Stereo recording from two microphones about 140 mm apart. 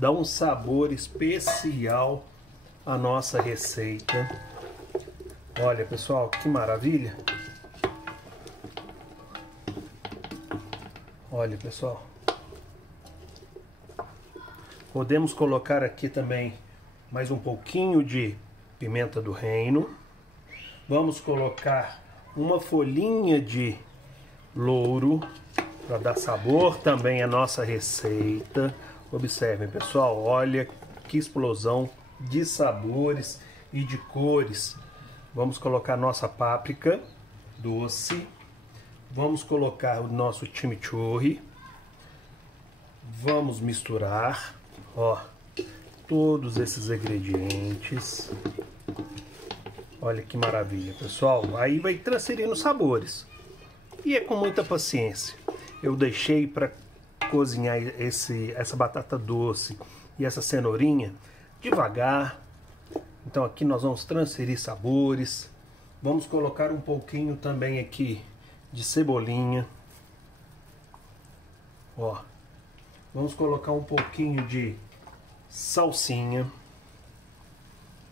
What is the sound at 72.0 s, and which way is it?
Speech, 5° left (ahead or behind).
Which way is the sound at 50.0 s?
15° right (ahead or behind).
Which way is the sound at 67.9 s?
50° left (ahead or behind).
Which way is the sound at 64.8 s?
5° left (ahead or behind).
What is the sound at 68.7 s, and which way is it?
Speech, 30° left (ahead or behind).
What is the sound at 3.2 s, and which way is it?
Speech, centre (ahead or behind).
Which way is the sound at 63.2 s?
10° right (ahead or behind).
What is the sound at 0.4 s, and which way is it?
Speech, 40° left (ahead or behind).